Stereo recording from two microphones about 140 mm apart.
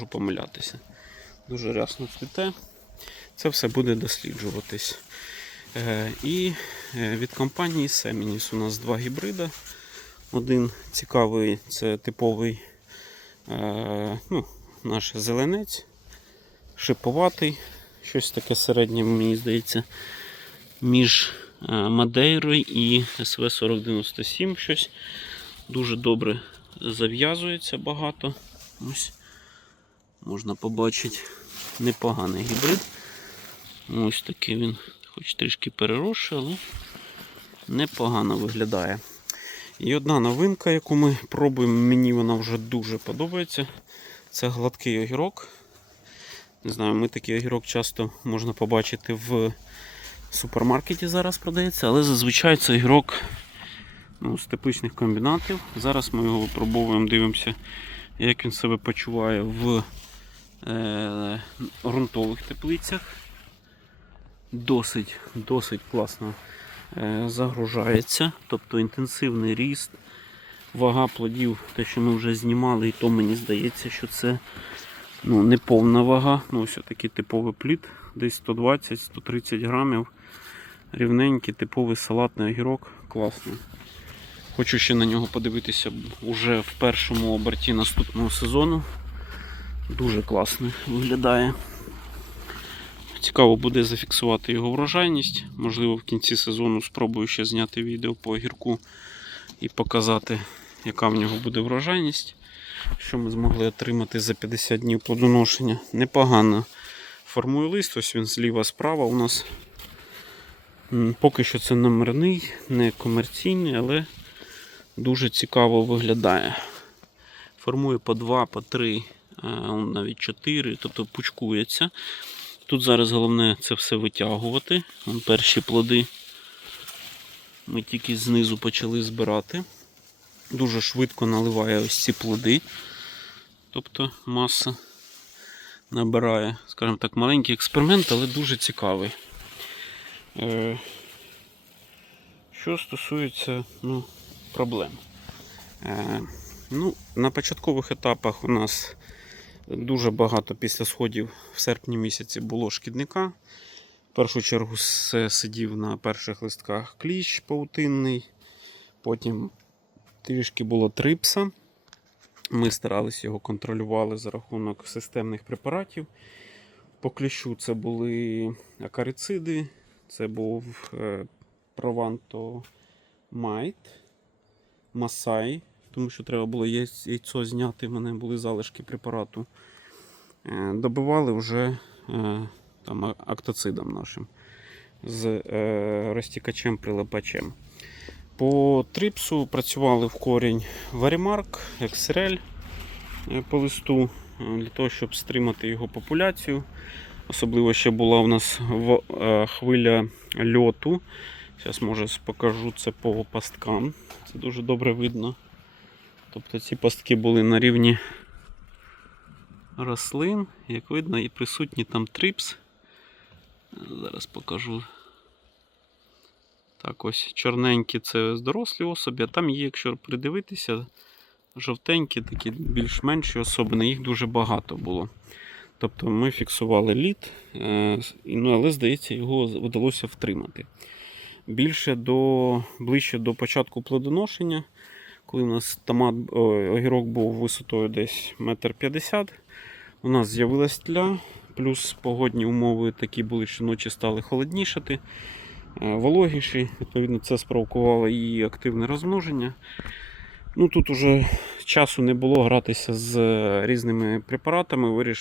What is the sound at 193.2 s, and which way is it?
Speech, 80° right.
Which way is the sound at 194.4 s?
20° right (ahead or behind).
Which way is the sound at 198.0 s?
50° right (ahead or behind).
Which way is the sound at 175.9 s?
50° right (ahead or behind).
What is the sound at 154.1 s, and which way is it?
Speech, 50° right (ahead or behind).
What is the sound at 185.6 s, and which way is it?
Speech, 5° right (ahead or behind).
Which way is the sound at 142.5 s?
55° right (ahead or behind).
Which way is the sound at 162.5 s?
Centre (ahead or behind).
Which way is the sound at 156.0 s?
20° right (ahead or behind).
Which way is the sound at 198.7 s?
10° right (ahead or behind).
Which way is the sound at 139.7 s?
40° right (ahead or behind).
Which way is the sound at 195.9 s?
15° right (ahead or behind).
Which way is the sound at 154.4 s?
25° right (ahead or behind).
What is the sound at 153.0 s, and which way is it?
Speech, 15° right (ahead or behind).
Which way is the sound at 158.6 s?
40° right (ahead or behind).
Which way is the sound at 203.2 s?
30° right (ahead or behind).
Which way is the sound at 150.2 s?
20° right (ahead or behind).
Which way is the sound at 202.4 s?
40° right (ahead or behind).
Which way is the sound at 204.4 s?
60° right (ahead or behind).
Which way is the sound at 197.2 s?
35° right (ahead or behind).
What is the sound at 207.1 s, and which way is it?
Speech, 35° right (ahead or behind).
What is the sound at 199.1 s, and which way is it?
Speech, centre (ahead or behind).